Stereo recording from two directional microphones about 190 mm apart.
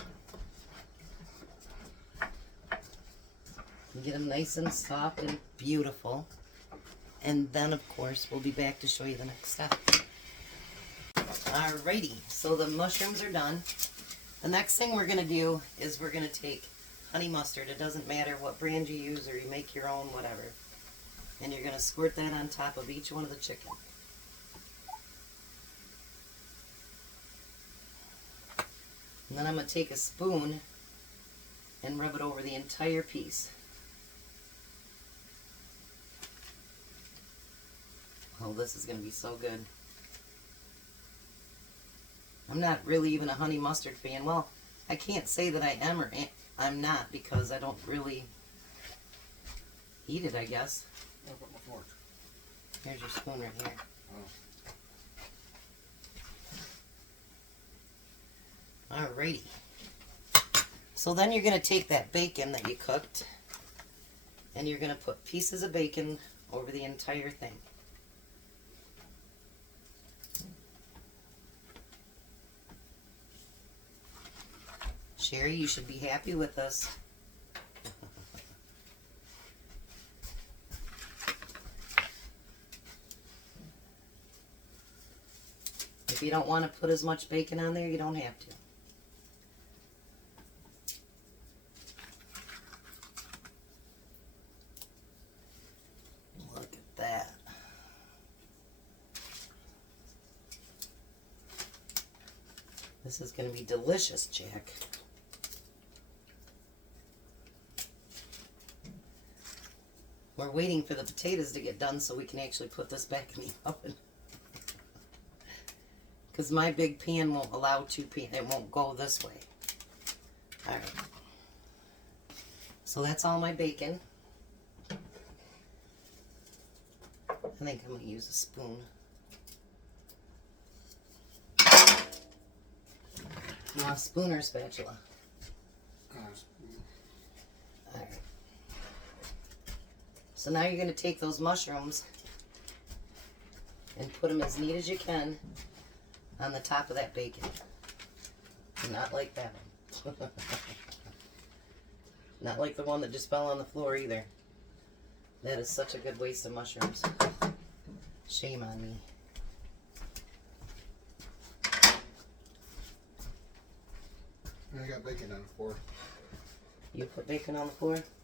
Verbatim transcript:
and get them nice and soft and beautiful. And then, of course, we'll be back to show you the next step. Alrighty, so the mushrooms are done. The next thing we're going to do is we're going to take honey mustard. It doesn't matter what brand you use or you make your own, whatever. And you're going to squirt that on top of each one of the chicken. And then I'm going to take a spoon and rub it over the entire piece. Oh, this is going to be so good. I'm not really even a honey mustard fan. Well, I can't say that I am or I'm not because I don't really eat it, I guess. I'll put my fork. Here's your spoon right here. Oh. Alrighty. So then you're going to take that bacon that you cooked and you're going to put pieces of bacon over the entire thing. Sherry, you should be happy with us. If you don't want to put as much bacon on there, you don't have to. Look at that. This is going to be delicious, Jack. We're waiting for the potatoes to get done so we can actually put this back in the oven. Because my big pan won't allow two pan, it won't go this way. Alright. So that's all my bacon. I think I'm going to use a spoon. You want a spoon or a spatula? Alright. So now you're going to take those mushrooms and put them as neat as you can on the top of that bacon. Not like that one. Not like the one that just fell on the floor either. That is such a good waste of mushrooms. Shame on me. I got bacon on the floor. You put bacon on the floor?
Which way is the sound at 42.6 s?
30° left (ahead or behind).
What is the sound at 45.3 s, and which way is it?
Speech, 30° left (ahead or behind).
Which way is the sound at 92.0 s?
10° right (ahead or behind).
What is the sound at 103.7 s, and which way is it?
Speech, 30° left (ahead or behind).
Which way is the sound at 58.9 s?
35° left (ahead or behind).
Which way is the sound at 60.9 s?
35° left (ahead or behind).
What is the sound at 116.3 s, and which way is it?
Speech, 30° left (ahead or behind).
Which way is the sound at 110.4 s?
30° left (ahead or behind).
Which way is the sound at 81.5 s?
10° right (ahead or behind).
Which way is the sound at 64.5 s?
35° left (ahead or behind).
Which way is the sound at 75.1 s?
35° left (ahead or behind).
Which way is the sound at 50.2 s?
30° left (ahead or behind).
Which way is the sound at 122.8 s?
35° left (ahead or behind).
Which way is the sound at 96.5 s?
30° left (ahead or behind).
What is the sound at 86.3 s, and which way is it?
Speech, 30° left (ahead or behind).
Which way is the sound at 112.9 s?
30° left (ahead or behind).